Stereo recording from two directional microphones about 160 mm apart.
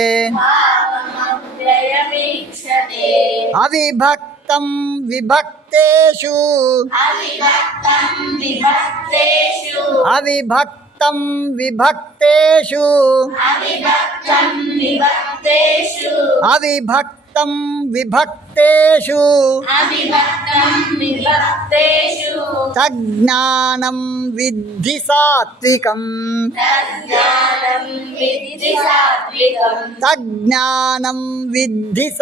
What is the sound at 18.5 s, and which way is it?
Speech, 10° left (ahead or behind).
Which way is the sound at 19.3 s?
5° right (ahead or behind).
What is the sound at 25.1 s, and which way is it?
Speech, 15° left (ahead or behind).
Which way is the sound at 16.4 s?
5° right (ahead or behind).